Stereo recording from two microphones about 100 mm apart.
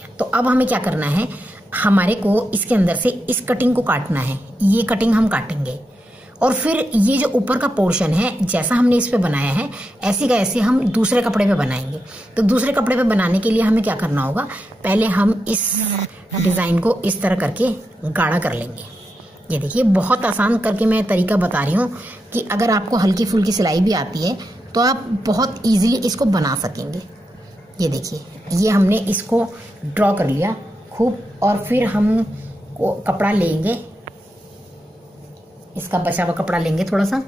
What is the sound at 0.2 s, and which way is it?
A woman's voice, 15° right (ahead or behind).